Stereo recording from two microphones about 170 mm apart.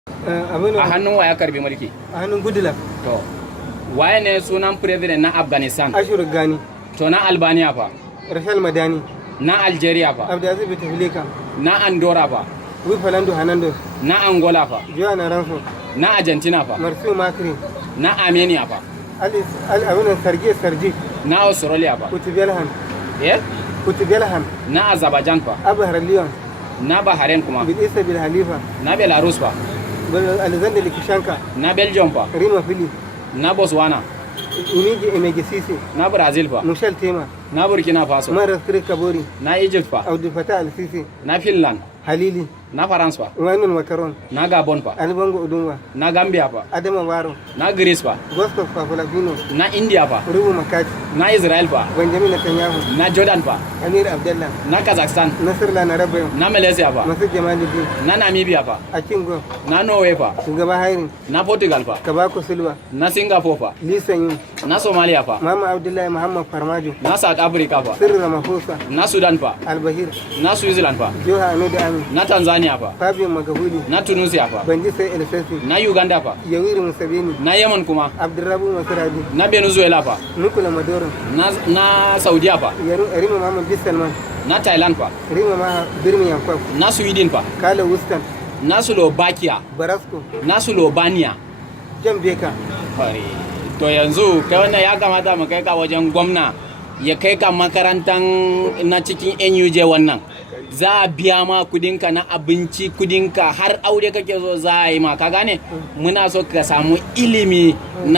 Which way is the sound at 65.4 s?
10° right (ahead or behind).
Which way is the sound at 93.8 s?
45° right (ahead or behind).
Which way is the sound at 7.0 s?
50° right (ahead or behind).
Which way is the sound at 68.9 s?
45° right (ahead or behind).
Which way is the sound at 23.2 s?
50° right (ahead or behind).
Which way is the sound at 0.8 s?
60° right (ahead or behind).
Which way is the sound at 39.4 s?
50° right (ahead or behind).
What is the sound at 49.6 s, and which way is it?
Speech, 50° right (ahead or behind).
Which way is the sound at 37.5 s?
50° right (ahead or behind).